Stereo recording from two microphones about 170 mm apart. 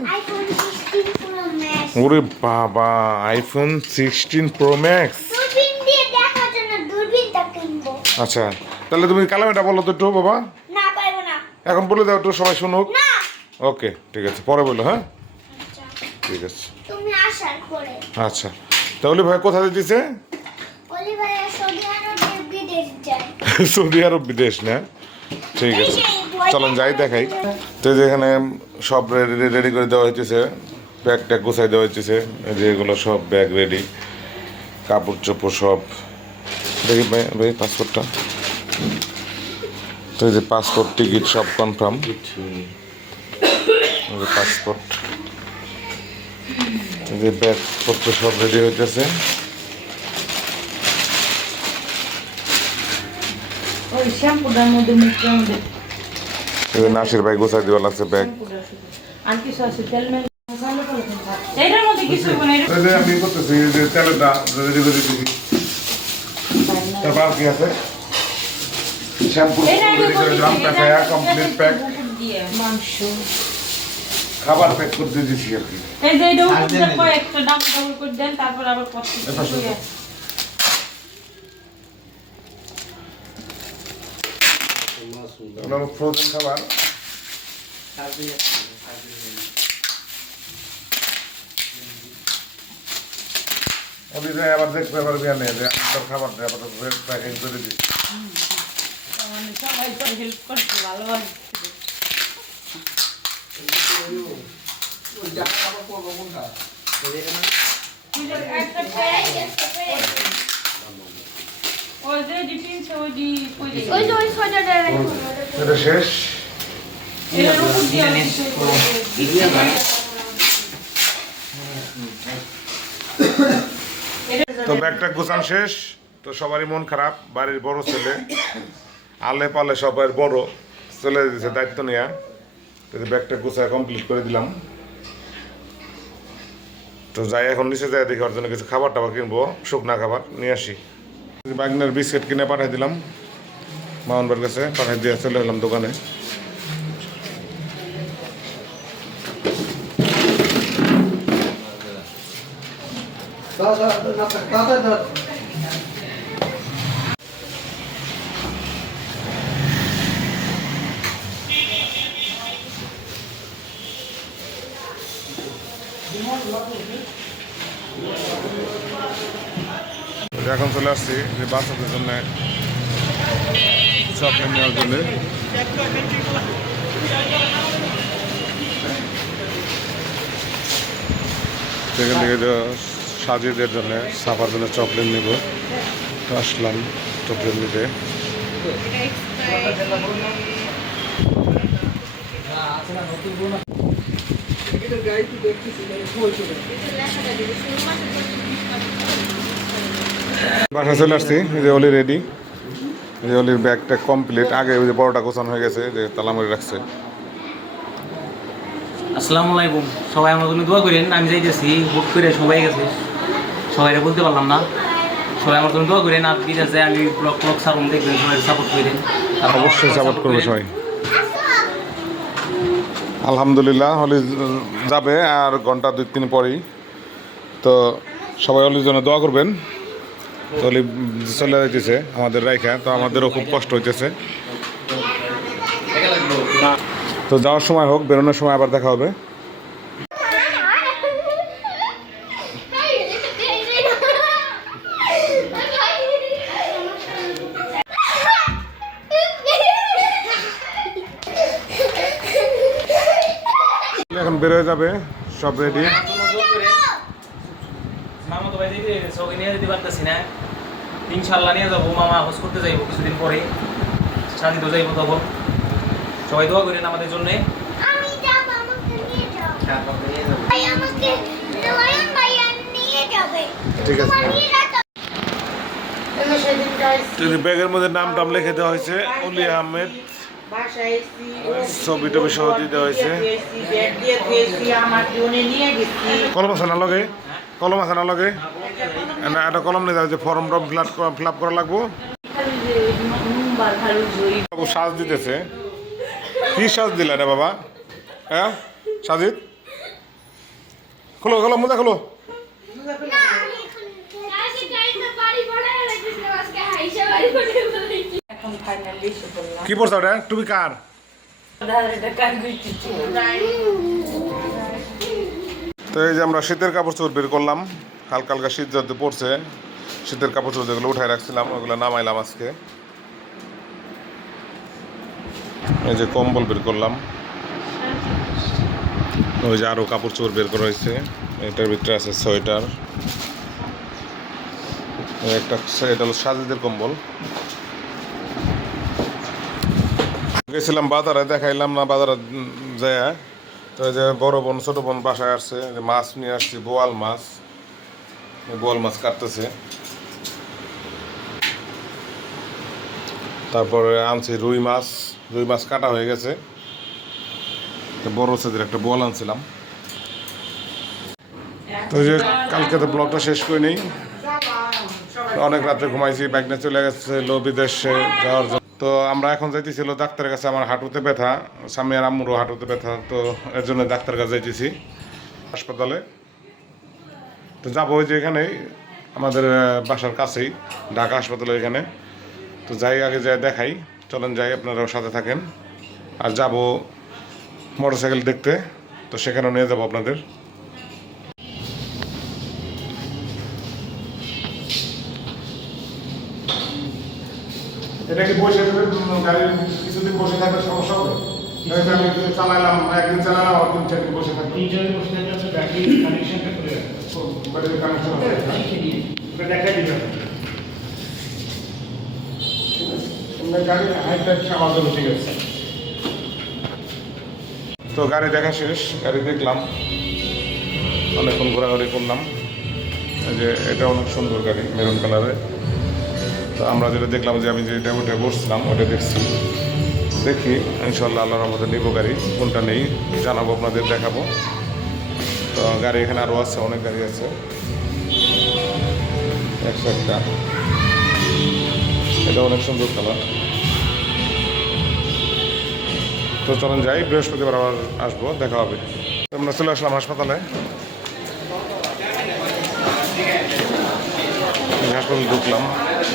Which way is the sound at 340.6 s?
5° left (ahead or behind).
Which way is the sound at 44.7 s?
10° right (ahead or behind).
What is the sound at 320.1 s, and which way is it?
A man's voice, centre (ahead or behind).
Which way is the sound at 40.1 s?
30° left (ahead or behind).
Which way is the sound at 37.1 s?
5° left (ahead or behind).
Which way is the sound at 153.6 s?
50° right (ahead or behind).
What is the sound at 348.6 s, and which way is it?
A man's voice, 5° right (ahead or behind).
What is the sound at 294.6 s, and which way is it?
Speech, 10° left (ahead or behind).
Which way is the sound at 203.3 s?
Centre (ahead or behind).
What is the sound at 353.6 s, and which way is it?
A man's voice, 5° left (ahead or behind).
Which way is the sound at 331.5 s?
10° left (ahead or behind).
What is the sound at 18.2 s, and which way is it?
Speech, centre (ahead or behind).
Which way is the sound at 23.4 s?
5° left (ahead or behind).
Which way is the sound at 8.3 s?
Centre (ahead or behind).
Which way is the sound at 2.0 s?
5° left (ahead or behind).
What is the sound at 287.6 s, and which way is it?
Speech, 15° left (ahead or behind).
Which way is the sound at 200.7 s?
Centre (ahead or behind).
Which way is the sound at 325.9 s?
5° right (ahead or behind).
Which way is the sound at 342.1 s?
5° left (ahead or behind).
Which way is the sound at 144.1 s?
5° right (ahead or behind).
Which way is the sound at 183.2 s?
5° right (ahead or behind).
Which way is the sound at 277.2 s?
5° right (ahead or behind).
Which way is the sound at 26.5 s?
Centre (ahead or behind).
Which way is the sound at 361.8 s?
Centre (ahead or behind).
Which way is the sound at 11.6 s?
5° left (ahead or behind).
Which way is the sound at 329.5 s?
Centre (ahead or behind).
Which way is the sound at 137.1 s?
Centre (ahead or behind).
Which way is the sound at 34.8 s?
5° right (ahead or behind).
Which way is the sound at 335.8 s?
10° right (ahead or behind).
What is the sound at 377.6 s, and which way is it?
A man's voice, 5° right (ahead or behind).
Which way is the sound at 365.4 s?
Centre (ahead or behind).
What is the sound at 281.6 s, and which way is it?
Speech, 5° right (ahead or behind).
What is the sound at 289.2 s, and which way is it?
Speech, 5° left (ahead or behind).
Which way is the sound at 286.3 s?
25° left (ahead or behind).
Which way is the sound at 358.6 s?
10° right (ahead or behind).